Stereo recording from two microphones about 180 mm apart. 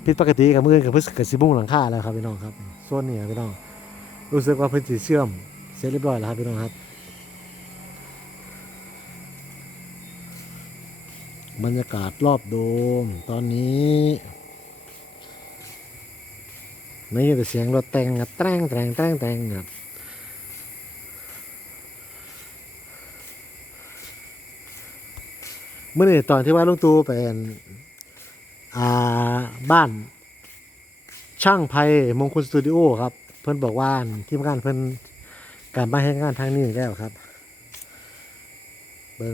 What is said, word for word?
ผิดปกติกับมือกับเพื่อนกับซิบุ้งหลังคาแล้วครับพี่น้องครับส่วนนี้พี่น้องรู้สึกว่าเพื่อนสีเชื่อมเสร็จเรียบร้อยแล้วครับพี่น้องครับบรรยากาศรอบโดมตอนนี้ไม่ใช่แต่เสียงรถแต่งกับแตงแตงแตงแตงครับเมื่อตอนที่ว่าลุงตู่เป็นอ่าบ้านช่างไพมงคลสตูดิโอครับเพิ่นบอกว่าทีมงานเพิ่นการมาให้งานทางนี้แล้วครับ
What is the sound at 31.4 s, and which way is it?
Speech, 10° left (ahead or behind).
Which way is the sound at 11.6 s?
35° left (ahead or behind).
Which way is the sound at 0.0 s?
35° left (ahead or behind).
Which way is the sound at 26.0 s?
15° left (ahead or behind).